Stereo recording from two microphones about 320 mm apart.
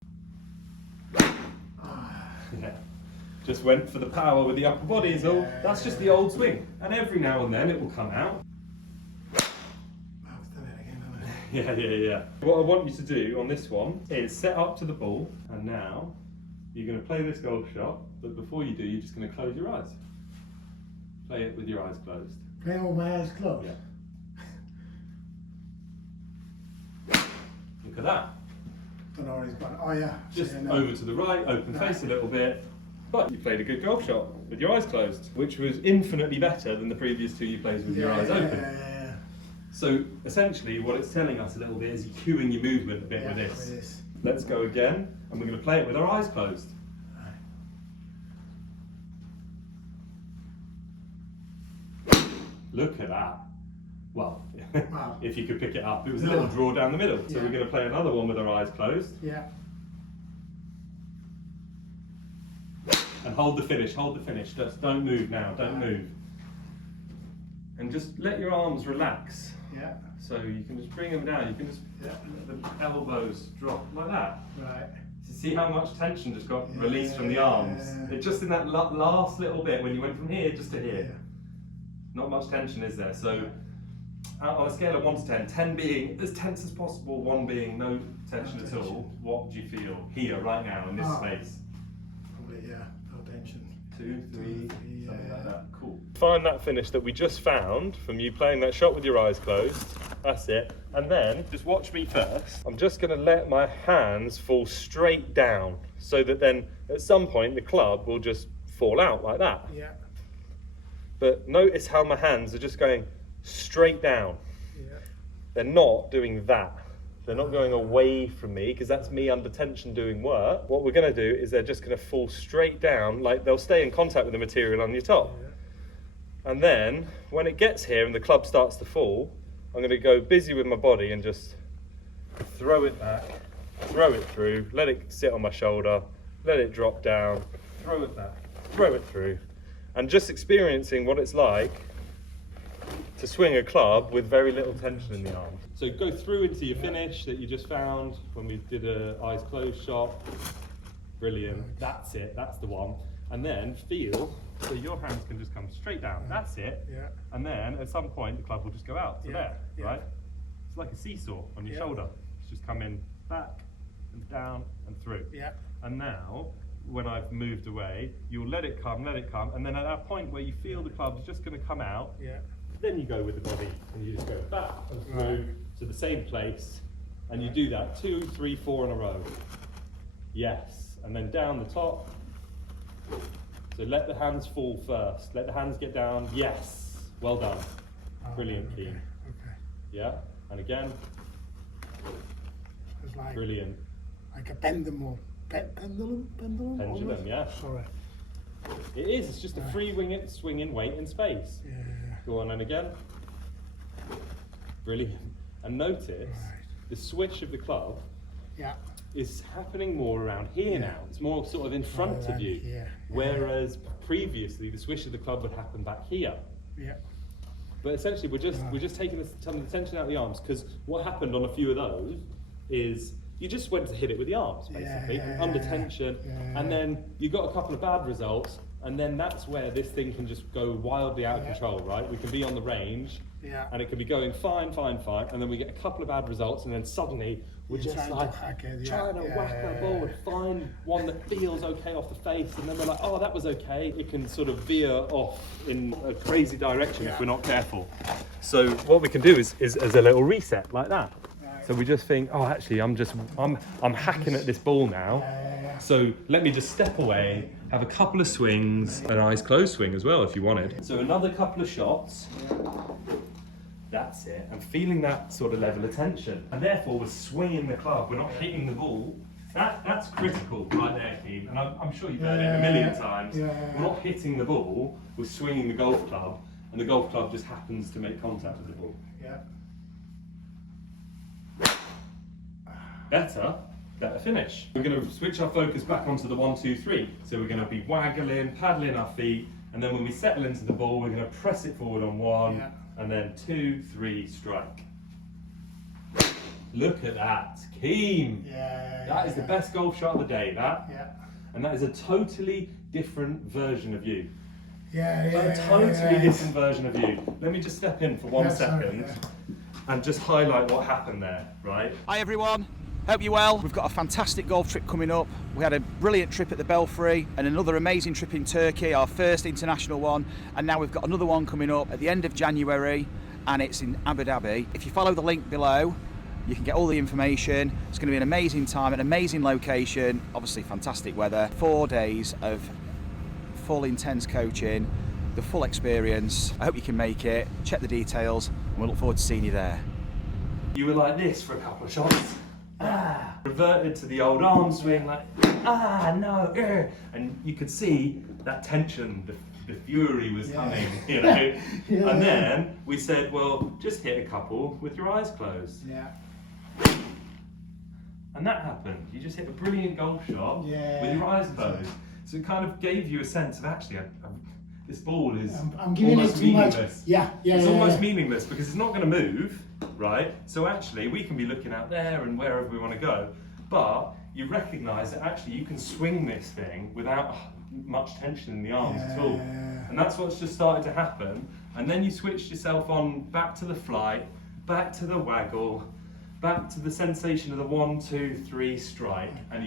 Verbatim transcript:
Yeah. Just went for the power with the upper body is all. Yeah. That's just the old swing. And every now and then it will come out. I've done it again, haven't I? Yeah, yeah, yeah. What I want you to do on this one is set up to the ball, and now you're going to play this golf shot, but before you do, you're just going to close your eyes. Play it with your eyes closed. Play with my eyes closed? Yeah. Look at that. Don't know what he's got. Oh yeah. Just yeah, no. over to the right, open no. face a little bit. But you played a good golf shot with your eyes closed, which was infinitely better than the previous two you played with yeah, your eyes yeah, open. Yeah, yeah, yeah. So essentially what it's telling us a little bit is you're cueing your movement a bit yeah, with this. With this. Let's go again, and we're going to play it with our eyes closed. Right. Look at that. Well, wow. If you could pick it up, it was no. a little draw down the middle. So yeah. we're going to play another one with our eyes closed. Yeah. And hold the finish, hold the finish. Just don't move now, don't move. And just let your arms relax. Yeah. So you can just bring them down. You can just yeah. let the elbows drop like that. Right. So see how much tension just got yeah, released from the arms. Yeah. It just in that last little bit when you went from here just to here. Yeah. Not much tension is there. So on a scale of one to ten, ten being as tense as possible, one being no tension no at tension. all, what do you feel here, right now, in this oh. space? Probably, yeah, no tension. Two, three, Two, three something yeah. like that. Cool. Find that finish that we just found from you playing that shot with your eyes closed. That's it. And then, just watch me first. I'm just going to let my hands fall straight down so that then at some point the club will just fall out like that. Yeah. But notice how my hands are just going straight down. Yeah. They're not doing that. They're not going away from me because that's me under tension doing work. What we're going to do is they're just going to fall straight down, like they'll stay in contact with the material on your top. Yeah. And then when it gets here and the club starts to fall, I'm going to go busy with my body and just throw it back, throw it through, let it sit on my shoulder, let it drop down, throw it back, throw it through, and just experiencing what it's like to swing a club with very little tension in the arm. So go through into your finish that you just found when we did a eyes closed shot. Brilliant, that's it, that's the one. And then feel, so your hands can just come straight down, that's it. Yeah. And then at some point the club will just go out to yeah. there, yeah. right? It's like a seesaw on your yeah. shoulder. It's just come in back and down and through. Yeah. And now, when I've moved away, you'll let it come, let it come, and then at that point where you feel the club's just going to come out, yeah. then you go with the body and you just go back and through right. to the same place, and you do that two, three, four in a row. Yes, and then down the top. So let the hands fall first. Let the hands get down. Yes, well done. Oh, brilliant, okay. Keane. Okay. Yeah, and again. It's like, brilliant. Like a pendulum. Pendulum? Pendulum? Pendulum, almost? Yeah. Sorry. It is. It's just a free wing it, swing in weight in space. Yeah. Go on and again. Brilliant. And notice right. the switch of the club yeah. is happening more around here yeah. now. It's more sort of in front oh, of you. Here. Whereas yeah. previously the swish of the club would happen back here. Yeah. But essentially we're just right. we're just taking this, some of the tension out of the arms, because what happened on a few of those is you just went to hit it with the arms basically, yeah, yeah, under yeah, tension, yeah. and then you got a couple of bad results, and then that's where this thing can just go wildly out yeah. of control, right? We can be on the range, yeah. and it can be going fine, fine, fine, and then we get a couple of bad results, and then suddenly we're You're just like to it, yeah. trying to yeah, whack yeah, our ball and yeah. find one that feels okay off the face, and then we're like, oh, that was okay. It can sort of veer off in a crazy direction yeah. if we're not careful. So what we can do is, is, is a little reset like that. So we just think, oh, actually, I'm just, I'm, I'm hacking at this ball now. Yeah, yeah, yeah. So let me just step away, have a couple of swings, an eyes closed swing as well, if you wanted. So another couple of shots. That's it. And feeling that sort of level of tension. And therefore, we're swinging the club. We're not hitting the ball. That, that's critical right there, Keith. And I'm, I'm sure you've heard yeah, it a million times. Yeah, yeah. We're not hitting the ball. We're swinging the golf club, and the golf club just happens to make contact with the ball. Yeah. Better, better finish. We're going to switch our focus back onto the one, two, three. So we're going to be waggling, paddling our feet, and then when we settle into the ball, we're going to press it forward on one, yeah. and then two, three, strike. Look at that, keen. Yeah, that is yeah. the best golf shot of the day, that. Yeah. And that is a totally different version of you. Yeah, yeah. A totally yeah, yeah. different version of you. Let me just step in for one yeah, second sorry, yeah. and just highlight what happened there, right? Hi everyone. Hope you're well. We've got a fantastic golf trip coming up. We had a brilliant trip at the Belfry and another amazing trip in Turkey, our first international one, and now we've got another one coming up at the end of January, and it's in Abu Dhabi. If you follow the link below, you can get all the information. It's going to be an amazing time, an amazing location, obviously fantastic weather, four days of full intense coaching, the full experience. I hope you can make it. Check the details, and we look forward to seeing you there. You were like this for a couple of shots. Ah, reverted to the old arm swing, like, ah, no, uh, and you could see that tension, the, the fury was yeah. coming, you know. yeah. And then we said, well, just hit a couple with your eyes closed. Yeah. And that happened. You just hit a brilliant golf shot yeah. with your eyes closed. So it kind of gave you a sense of actually, I, I, this ball is I'm, I'm giving almost it too meaningless. Much. Yeah, yeah, it's yeah, almost yeah. meaningless because it's not going to move, right? So actually, we can be looking out there and wherever we want to go, but you recognise that actually you can swing this thing without much tension in the arms yeah. at all, and that's what's just started to happen. And then you switched yourself on back to the flight, back to the waggle, back to the sensation of the one, two, three strike, and you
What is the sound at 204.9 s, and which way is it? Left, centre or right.
Speech, centre.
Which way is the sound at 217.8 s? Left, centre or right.
Centre.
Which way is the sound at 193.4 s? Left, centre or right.
Centre.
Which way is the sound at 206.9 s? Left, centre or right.
Centre.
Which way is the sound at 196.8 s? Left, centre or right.
Centre.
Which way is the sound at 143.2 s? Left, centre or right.
Left.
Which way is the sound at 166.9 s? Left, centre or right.
Centre.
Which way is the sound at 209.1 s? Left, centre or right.
Centre.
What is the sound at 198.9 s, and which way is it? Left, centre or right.
Speech, centre.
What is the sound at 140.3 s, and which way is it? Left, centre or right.
Speech, centre.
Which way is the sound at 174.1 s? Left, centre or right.
Centre.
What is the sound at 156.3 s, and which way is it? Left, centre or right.
A man's voice, centre.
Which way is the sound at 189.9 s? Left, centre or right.
Centre.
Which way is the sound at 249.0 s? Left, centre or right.
Centre.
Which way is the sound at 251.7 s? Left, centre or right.
Centre.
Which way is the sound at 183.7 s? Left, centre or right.
Centre.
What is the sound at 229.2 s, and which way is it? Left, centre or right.
A man's voice, centre.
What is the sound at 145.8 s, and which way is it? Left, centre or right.
A man's voice, centre.